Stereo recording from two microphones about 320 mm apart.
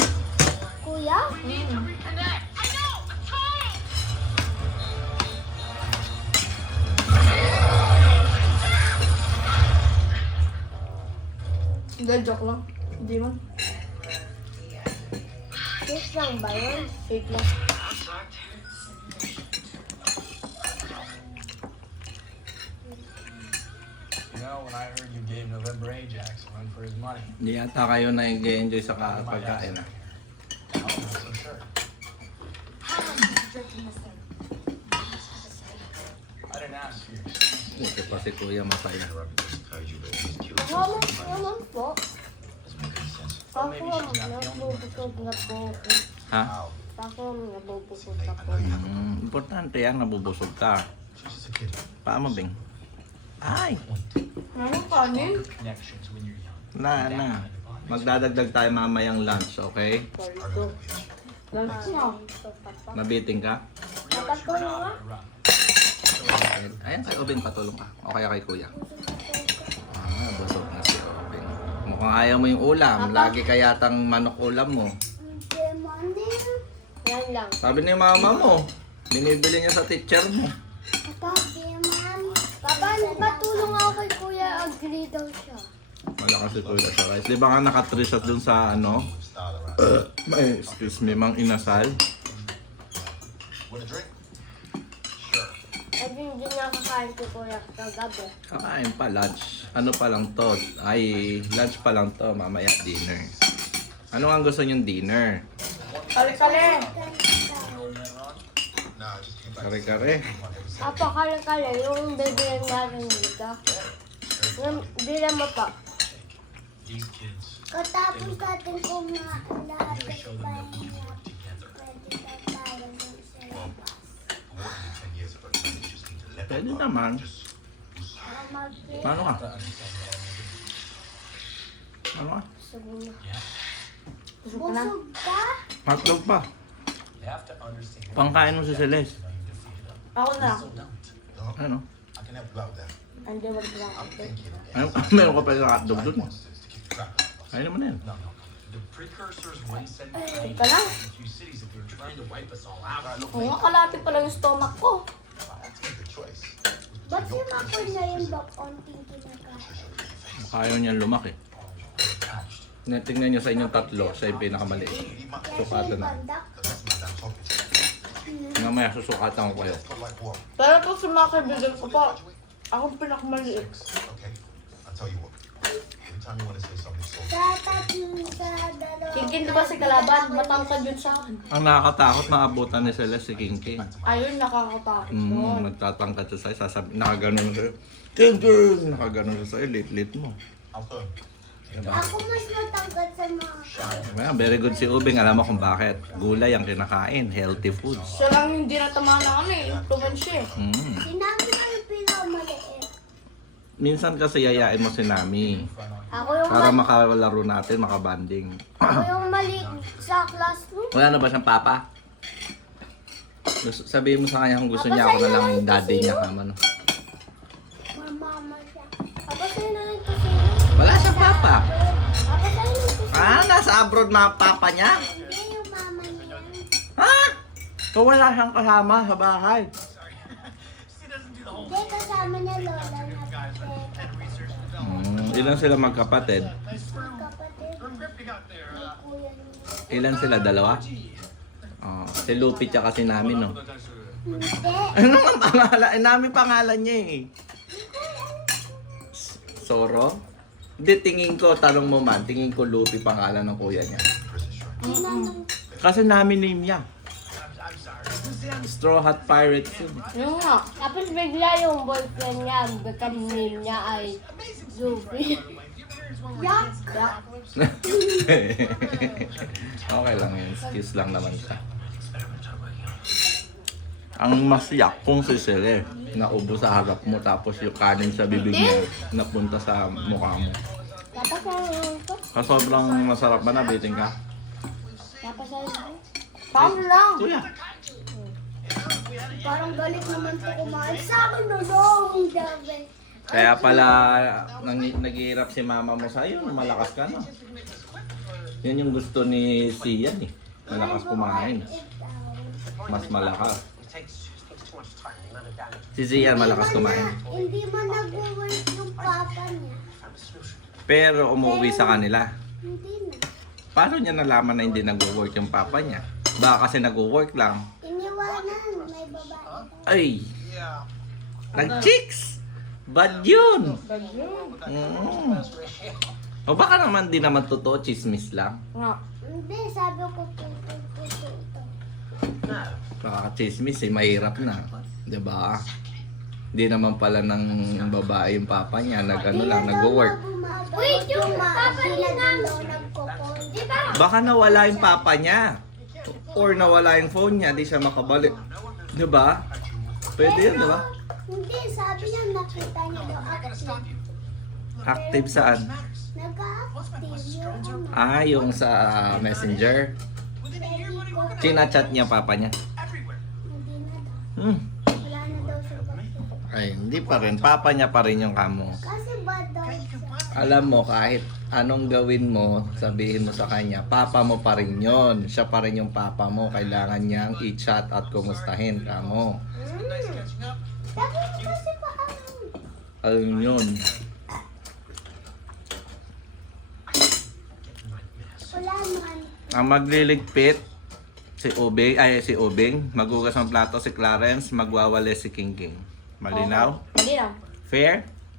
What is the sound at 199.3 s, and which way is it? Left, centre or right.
Speech, centre.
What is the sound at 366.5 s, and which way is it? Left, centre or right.
A man's voice, left.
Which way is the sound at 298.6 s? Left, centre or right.
Left.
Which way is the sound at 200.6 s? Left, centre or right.
Left.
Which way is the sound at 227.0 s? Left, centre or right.
Left.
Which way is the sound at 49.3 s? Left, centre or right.
Left.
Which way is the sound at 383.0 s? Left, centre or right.
Left.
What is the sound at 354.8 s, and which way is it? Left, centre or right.
Speech, left.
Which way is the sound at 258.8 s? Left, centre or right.
Left.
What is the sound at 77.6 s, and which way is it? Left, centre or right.
A man's voice, left.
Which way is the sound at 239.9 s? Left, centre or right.
Left.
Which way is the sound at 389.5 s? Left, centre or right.
Left.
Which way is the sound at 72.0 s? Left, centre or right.
Left.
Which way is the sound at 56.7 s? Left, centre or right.
Left.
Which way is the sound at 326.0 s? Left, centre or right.
Left.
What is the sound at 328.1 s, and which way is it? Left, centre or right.
Speech, left.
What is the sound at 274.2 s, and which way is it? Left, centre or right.
Speech, left.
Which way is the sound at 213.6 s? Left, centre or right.
Left.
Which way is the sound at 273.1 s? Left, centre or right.
Left.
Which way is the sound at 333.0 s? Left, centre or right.
Left.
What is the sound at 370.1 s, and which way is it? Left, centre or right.
Speech, left.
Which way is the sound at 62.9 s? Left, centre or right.
Left.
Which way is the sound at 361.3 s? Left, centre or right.
Left.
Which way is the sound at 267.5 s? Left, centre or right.
Left.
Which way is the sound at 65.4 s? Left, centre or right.
Left.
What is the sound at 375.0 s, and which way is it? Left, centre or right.
Speech, left.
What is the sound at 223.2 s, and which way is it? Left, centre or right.
Speech, left.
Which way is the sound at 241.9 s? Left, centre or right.
Left.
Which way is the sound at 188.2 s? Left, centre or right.
Left.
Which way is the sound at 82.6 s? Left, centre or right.
Centre.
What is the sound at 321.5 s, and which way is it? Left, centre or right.
A man's voice, left.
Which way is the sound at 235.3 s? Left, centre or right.
Left.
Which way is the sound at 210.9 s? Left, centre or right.
Left.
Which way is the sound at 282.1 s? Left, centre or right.
Left.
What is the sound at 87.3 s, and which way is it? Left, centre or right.
A man's voice, left.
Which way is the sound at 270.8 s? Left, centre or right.
Left.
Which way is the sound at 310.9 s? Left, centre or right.
Left.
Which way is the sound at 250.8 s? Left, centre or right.
Left.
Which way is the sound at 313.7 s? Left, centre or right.
Left.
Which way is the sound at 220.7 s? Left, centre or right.
Left.